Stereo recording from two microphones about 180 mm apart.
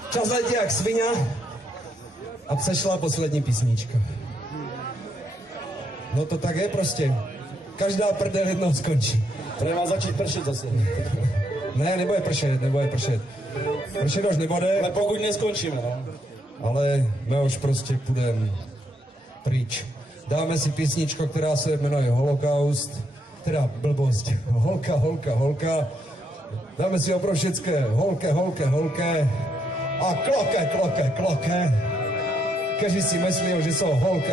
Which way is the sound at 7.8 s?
25° left (ahead or behind).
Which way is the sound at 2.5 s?
25° left (ahead or behind).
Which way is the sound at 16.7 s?
30° left (ahead or behind).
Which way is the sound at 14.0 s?
30° left (ahead or behind).